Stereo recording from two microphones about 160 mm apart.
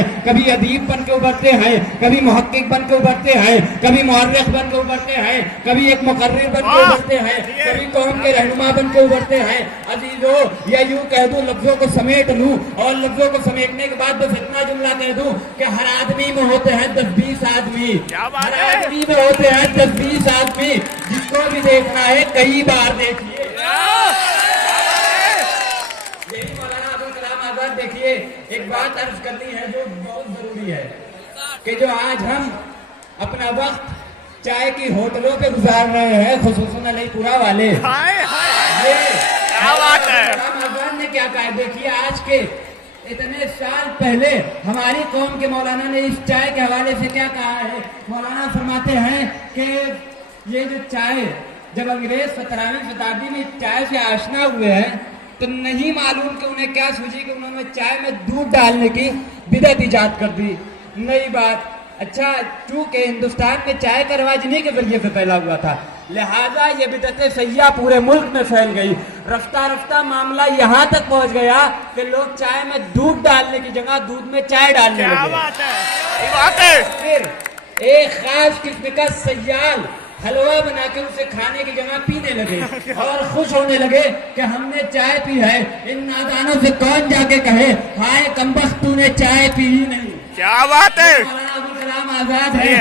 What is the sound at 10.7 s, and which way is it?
Speech, 90° right.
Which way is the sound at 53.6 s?
80° right.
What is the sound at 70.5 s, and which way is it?
Speech, 80° right.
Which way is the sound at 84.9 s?
75° right (ahead or behind).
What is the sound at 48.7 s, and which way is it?
A man's voice, 55° right (ahead or behind).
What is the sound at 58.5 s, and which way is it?
Speech, 90° right.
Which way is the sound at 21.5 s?
75° right (ahead or behind).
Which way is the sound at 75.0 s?
25° right (ahead or behind).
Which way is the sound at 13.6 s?
60° right (ahead or behind).